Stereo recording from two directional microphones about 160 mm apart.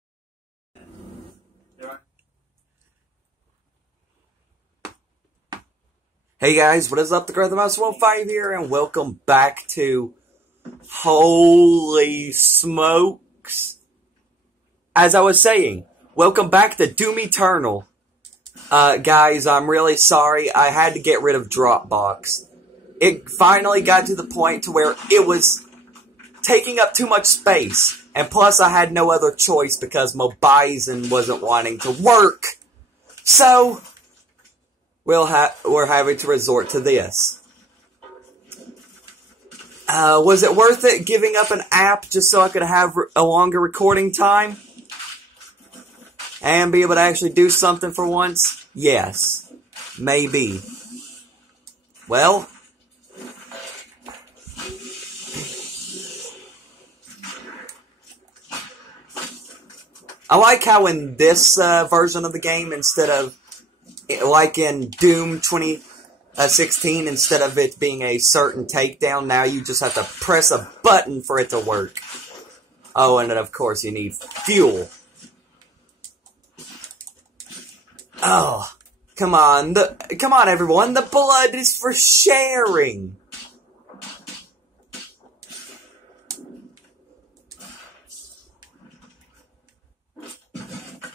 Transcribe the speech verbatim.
Hey guys, what is up? The Growth Mouse one five here, and welcome back to Holy Smokes. As I was saying, welcome back to Doom Eternal. Uh, guys, I'm really sorry. I had to get rid of Dropbox. It finally got to the point to where it was taking up too much space. And plus, I had no other choice because Mobizen wasn't wanting to work. So We'll ha we're having to resort to this. Uh, was it worth it giving up an app just so I could have a longer recording time? And be able to actually do something for once? Yes. Maybe. Well, I like how in this uh, version of the game, instead of like in Doom twenty sixteen, instead of it being a certain takedown, now you just have to press a button for it to work. Oh, and then of course you need fuel. Oh, come on. The, come on, everyone. The blood is for sharing.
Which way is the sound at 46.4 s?
15° right (ahead or behind).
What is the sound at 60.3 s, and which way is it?
Speech, 20° right (ahead or behind).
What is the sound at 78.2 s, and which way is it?
Speech, 15° right (ahead or behind).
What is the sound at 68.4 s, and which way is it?
Speech, 20° right (ahead or behind).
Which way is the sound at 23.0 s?
15° right (ahead or behind).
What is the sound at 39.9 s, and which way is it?
Speech, 15° right (ahead or behind).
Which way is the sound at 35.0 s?
15° right (ahead or behind).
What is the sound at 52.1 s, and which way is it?
Speech, 15° right (ahead or behind).